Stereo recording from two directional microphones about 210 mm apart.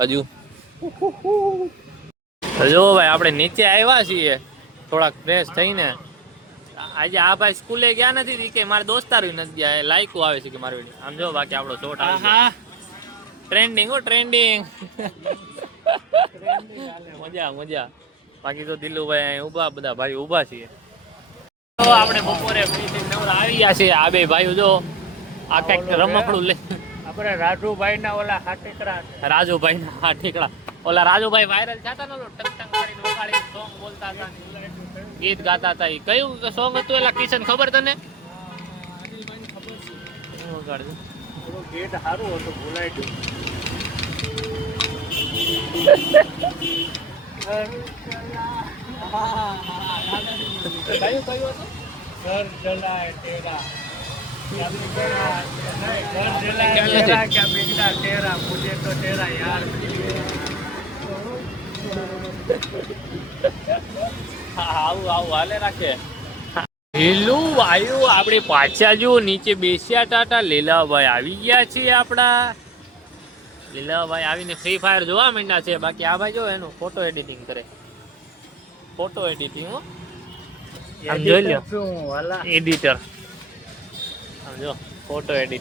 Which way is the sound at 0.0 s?
15° right (ahead or behind).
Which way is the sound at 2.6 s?
15° right (ahead or behind).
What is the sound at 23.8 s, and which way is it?
Speech, 25° right (ahead or behind).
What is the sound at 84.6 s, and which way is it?
Speech, centre (ahead or behind).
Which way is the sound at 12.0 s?
45° right (ahead or behind).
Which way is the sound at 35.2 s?
25° right (ahead or behind).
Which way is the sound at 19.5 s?
25° right (ahead or behind).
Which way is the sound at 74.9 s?
20° right (ahead or behind).